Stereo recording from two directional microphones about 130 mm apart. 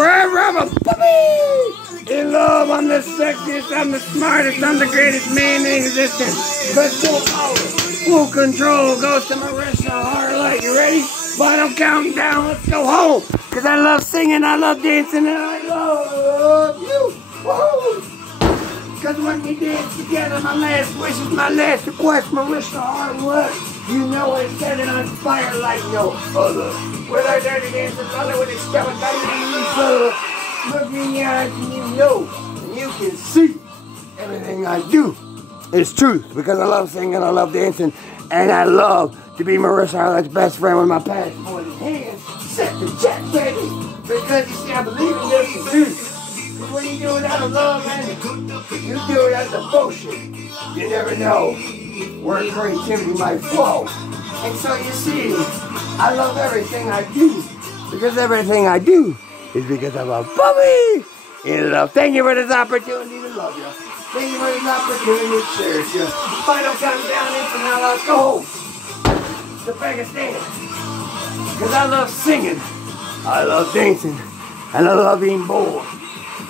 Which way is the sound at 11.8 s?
15° left (ahead or behind).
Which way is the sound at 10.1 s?
50° right (ahead or behind).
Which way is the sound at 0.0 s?
10° left (ahead or behind).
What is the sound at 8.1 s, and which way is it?
Speech, 15° right (ahead or behind).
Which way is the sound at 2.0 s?
10° left (ahead or behind).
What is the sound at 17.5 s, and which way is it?
Speech, 5° right (ahead or behind).